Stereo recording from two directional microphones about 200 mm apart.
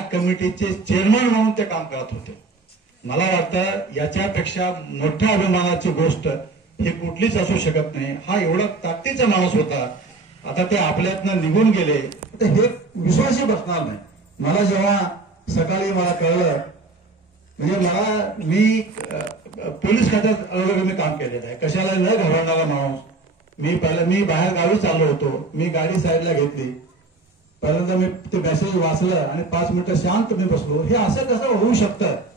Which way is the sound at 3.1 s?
65° left (ahead or behind).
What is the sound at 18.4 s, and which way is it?
A man's voice, 60° left (ahead or behind).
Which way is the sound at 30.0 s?
60° left (ahead or behind).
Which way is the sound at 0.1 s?
65° left (ahead or behind).